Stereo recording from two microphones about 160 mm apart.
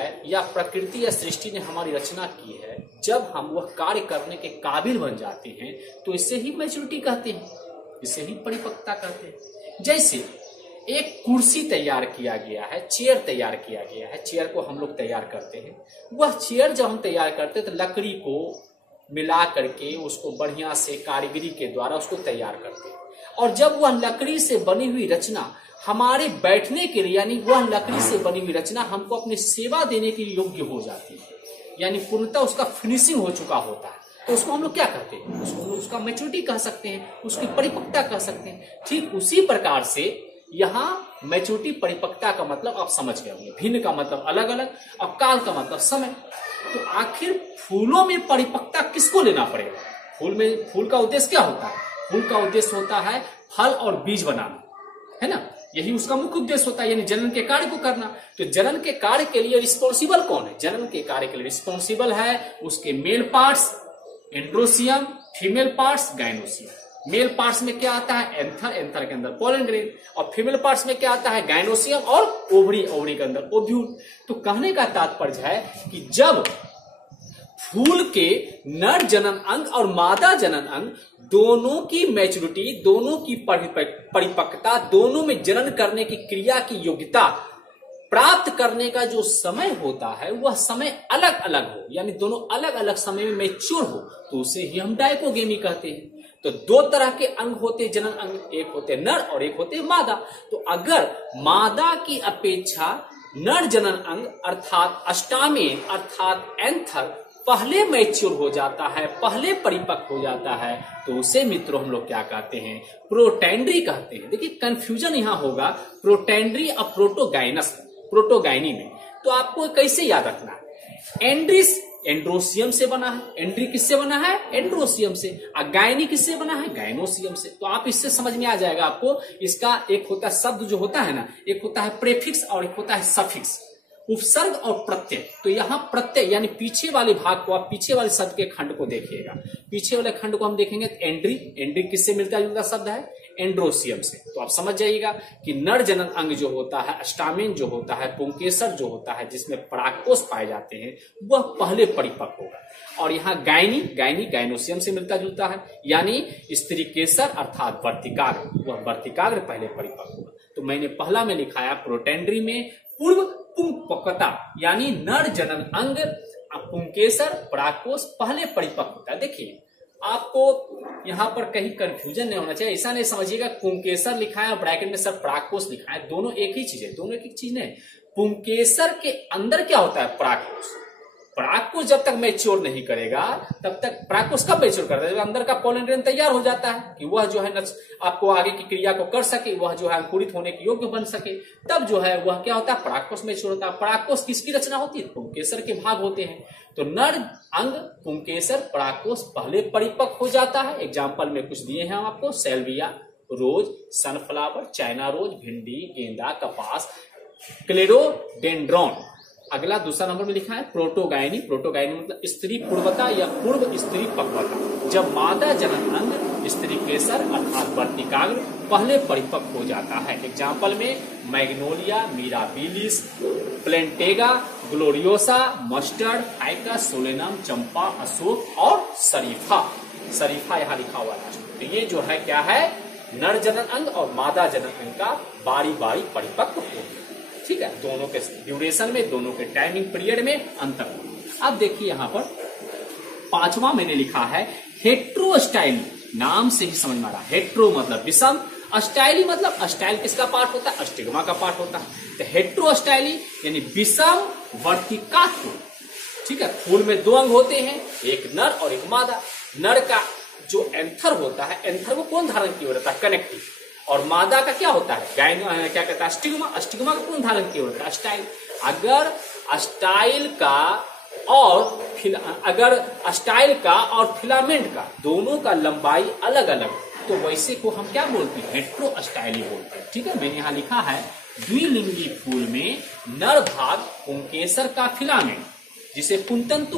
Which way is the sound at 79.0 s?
Centre (ahead or behind).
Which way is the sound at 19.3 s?
Centre (ahead or behind).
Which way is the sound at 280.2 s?
20° right (ahead or behind).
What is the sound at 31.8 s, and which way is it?
Speech, centre (ahead or behind).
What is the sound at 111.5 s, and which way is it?
Speech, 5° right (ahead or behind).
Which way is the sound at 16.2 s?
Centre (ahead or behind).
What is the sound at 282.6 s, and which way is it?
Speech, 15° right (ahead or behind).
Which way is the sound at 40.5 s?
20° right (ahead or behind).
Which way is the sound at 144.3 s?
5° right (ahead or behind).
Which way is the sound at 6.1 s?
Centre (ahead or behind).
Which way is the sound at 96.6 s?
Centre (ahead or behind).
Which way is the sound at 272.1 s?
Centre (ahead or behind).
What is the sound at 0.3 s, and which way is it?
A woman's voice, centre (ahead or behind).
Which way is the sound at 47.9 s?
Centre (ahead or behind).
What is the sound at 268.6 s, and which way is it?
Speech, centre (ahead or behind).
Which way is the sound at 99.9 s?
Centre (ahead or behind).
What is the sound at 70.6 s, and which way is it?
A woman's voice, centre (ahead or behind).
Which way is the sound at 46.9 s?
Centre (ahead or behind).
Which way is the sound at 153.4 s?
Centre (ahead or behind).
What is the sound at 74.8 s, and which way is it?
A woman's voice, 20° right (ahead or behind).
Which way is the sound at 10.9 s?
Centre (ahead or behind).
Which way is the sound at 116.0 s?
Centre (ahead or behind).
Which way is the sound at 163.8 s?
Centre (ahead or behind).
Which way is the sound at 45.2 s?
Centre (ahead or behind).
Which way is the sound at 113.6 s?
Centre (ahead or behind).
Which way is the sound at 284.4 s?
Centre (ahead or behind).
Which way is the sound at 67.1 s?
Centre (ahead or behind).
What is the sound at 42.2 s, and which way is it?
Speech, centre (ahead or behind).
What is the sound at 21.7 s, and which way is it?
A woman's voice, centre (ahead or behind).